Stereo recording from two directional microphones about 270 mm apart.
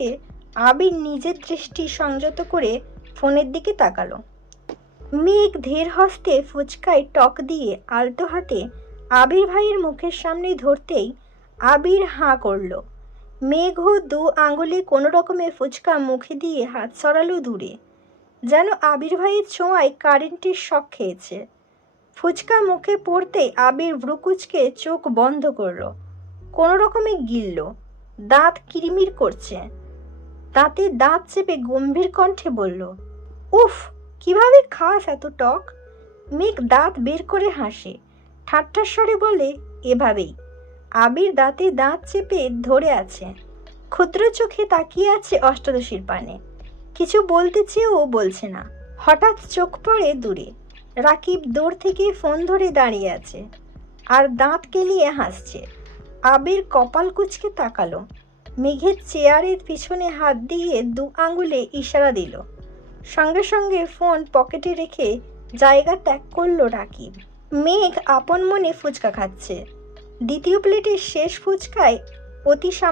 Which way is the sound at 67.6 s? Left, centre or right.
Centre.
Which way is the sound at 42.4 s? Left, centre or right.
Right.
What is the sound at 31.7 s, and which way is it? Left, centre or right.
Speech, right.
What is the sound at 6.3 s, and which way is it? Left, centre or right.
Speech, right.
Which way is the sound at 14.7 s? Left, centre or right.
Right.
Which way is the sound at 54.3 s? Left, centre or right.
Centre.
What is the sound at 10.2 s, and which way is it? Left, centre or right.
Speech, right.